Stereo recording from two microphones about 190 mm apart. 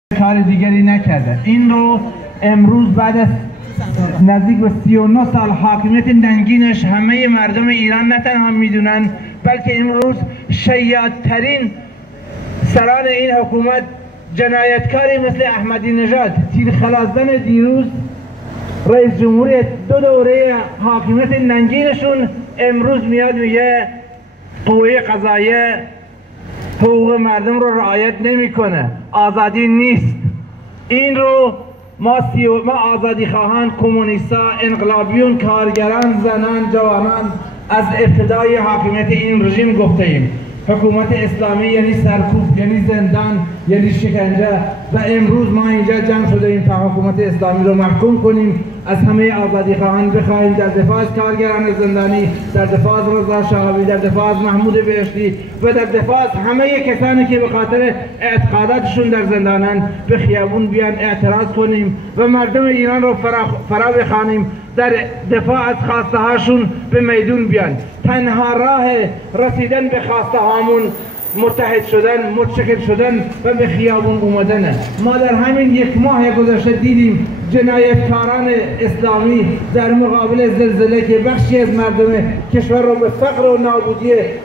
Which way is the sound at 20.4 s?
65° right (ahead or behind).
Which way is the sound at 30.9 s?
25° left (ahead or behind).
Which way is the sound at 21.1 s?
45° right (ahead or behind).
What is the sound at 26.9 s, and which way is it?
A man's voice, 35° right (ahead or behind).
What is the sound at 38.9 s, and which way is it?
A man's voice, 50° left (ahead or behind).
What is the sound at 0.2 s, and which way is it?
A man's voice, 50° left (ahead or behind).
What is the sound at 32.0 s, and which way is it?
A man's voice, 45° left (ahead or behind).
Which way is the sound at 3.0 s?
25° left (ahead or behind).